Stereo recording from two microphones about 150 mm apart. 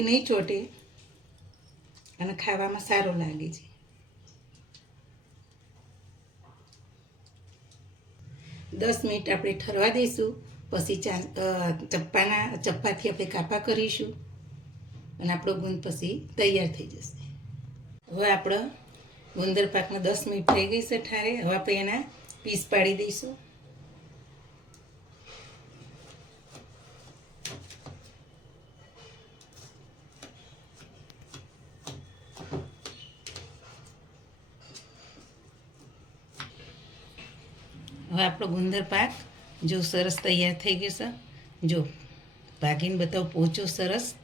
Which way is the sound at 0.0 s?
65° right (ahead or behind).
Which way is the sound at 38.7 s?
40° right (ahead or behind).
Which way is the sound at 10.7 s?
70° right (ahead or behind).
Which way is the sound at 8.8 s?
85° right.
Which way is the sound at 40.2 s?
35° right (ahead or behind).